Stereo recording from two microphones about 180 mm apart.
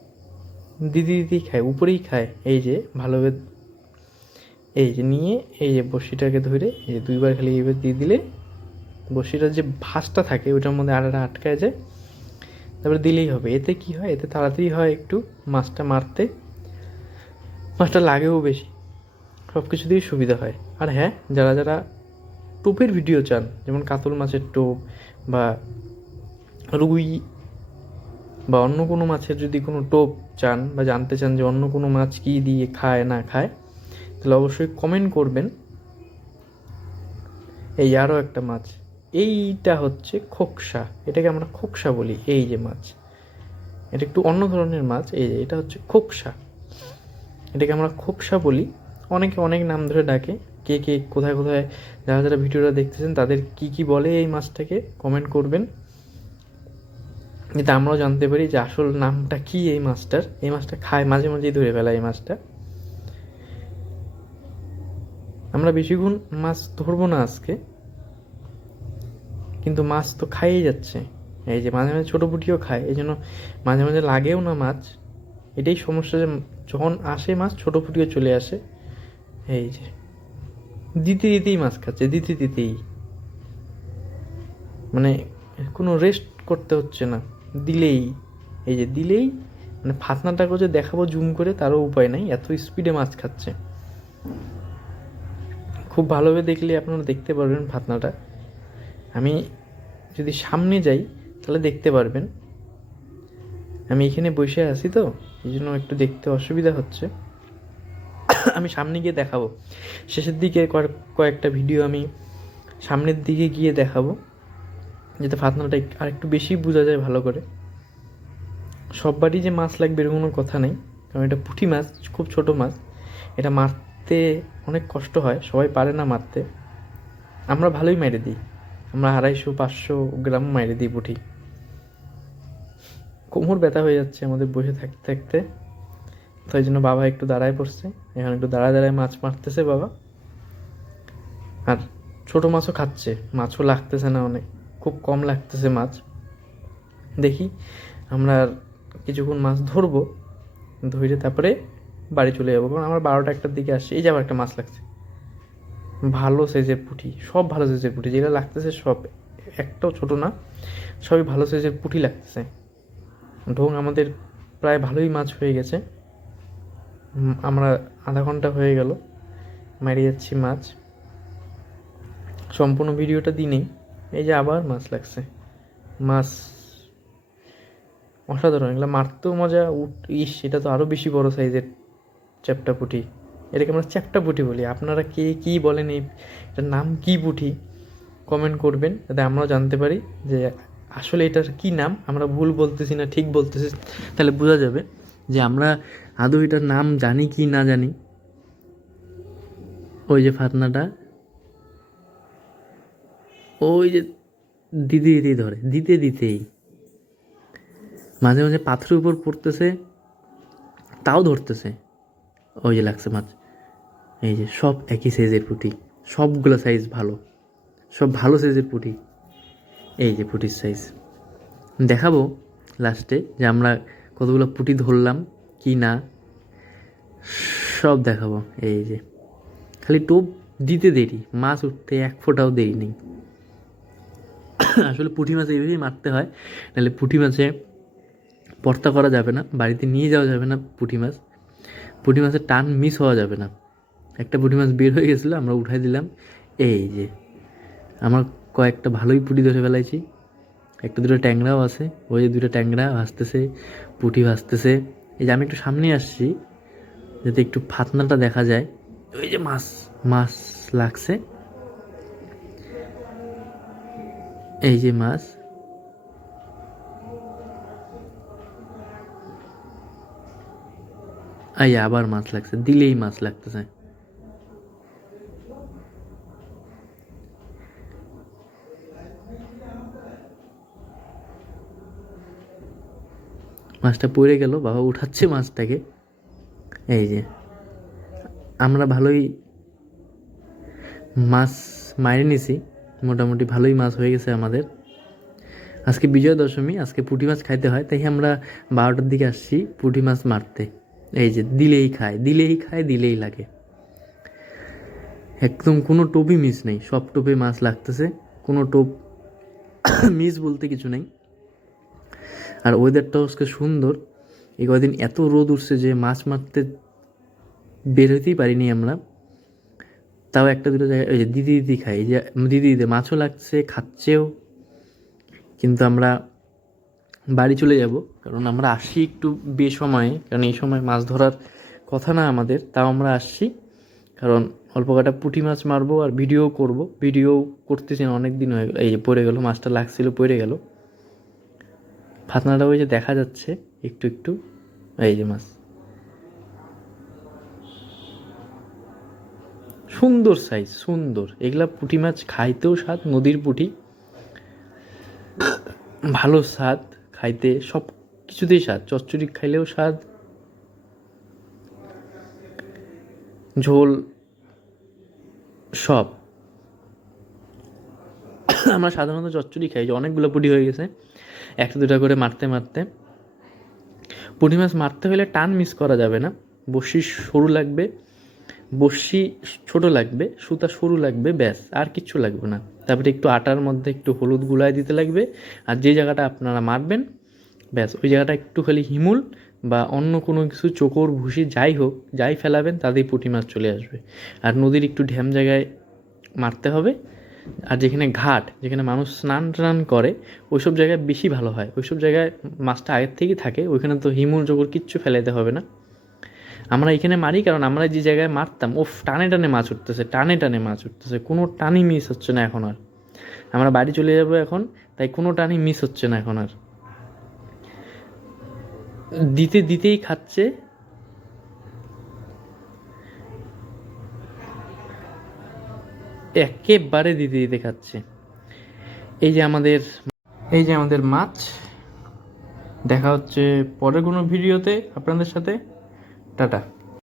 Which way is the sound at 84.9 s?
5° right (ahead or behind).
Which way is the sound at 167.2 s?
5° right (ahead or behind).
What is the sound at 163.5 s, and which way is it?
Speech, 5° right (ahead or behind).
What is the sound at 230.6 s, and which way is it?
A man's voice, 10° right (ahead or behind).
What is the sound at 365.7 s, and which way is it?
Speech, 10° right (ahead or behind).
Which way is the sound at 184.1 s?
10° right (ahead or behind).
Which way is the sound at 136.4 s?
10° right (ahead or behind).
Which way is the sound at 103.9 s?
10° right (ahead or behind).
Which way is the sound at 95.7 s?
5° right (ahead or behind).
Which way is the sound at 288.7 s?
15° right (ahead or behind).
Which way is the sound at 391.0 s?
5° right (ahead or behind).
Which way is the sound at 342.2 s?
10° right (ahead or behind).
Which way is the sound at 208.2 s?
15° right (ahead or behind).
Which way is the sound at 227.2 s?
15° right (ahead or behind).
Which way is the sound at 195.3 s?
30° right (ahead or behind).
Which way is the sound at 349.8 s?
5° right (ahead or behind).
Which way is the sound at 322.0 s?
10° right (ahead or behind).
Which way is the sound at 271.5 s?
10° right (ahead or behind).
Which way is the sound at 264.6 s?
10° right (ahead or behind).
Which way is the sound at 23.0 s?
5° right (ahead or behind).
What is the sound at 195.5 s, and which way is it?
Speech, 10° right (ahead or behind).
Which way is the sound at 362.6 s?
10° right (ahead or behind).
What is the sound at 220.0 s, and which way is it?
Speech, 10° right (ahead or behind).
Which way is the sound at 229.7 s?
15° right (ahead or behind).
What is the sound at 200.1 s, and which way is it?
Speech, 10° right (ahead or behind).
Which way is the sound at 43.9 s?
5° right (ahead or behind).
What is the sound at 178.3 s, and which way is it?
Speech, 10° right (ahead or behind).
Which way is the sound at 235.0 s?
20° right (ahead or behind).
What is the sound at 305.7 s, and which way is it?
Speech, 5° right (ahead or behind).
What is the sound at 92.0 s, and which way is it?
Speech, 5° right (ahead or behind).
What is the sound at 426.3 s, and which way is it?
A man's voice, 10° right (ahead or behind).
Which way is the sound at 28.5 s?
5° right (ahead or behind).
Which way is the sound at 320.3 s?
10° right (ahead or behind).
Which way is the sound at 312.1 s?
15° right (ahead or behind).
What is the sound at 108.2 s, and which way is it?
Speech, 10° right (ahead or behind).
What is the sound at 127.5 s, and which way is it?
A man's voice, 5° right (ahead or behind).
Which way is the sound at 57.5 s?
10° right (ahead or behind).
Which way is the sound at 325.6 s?
15° right (ahead or behind).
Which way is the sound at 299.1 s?
15° right (ahead or behind).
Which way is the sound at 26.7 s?
5° right (ahead or behind).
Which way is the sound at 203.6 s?
10° right (ahead or behind).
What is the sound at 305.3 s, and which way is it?
A man's voice, 20° right (ahead or behind).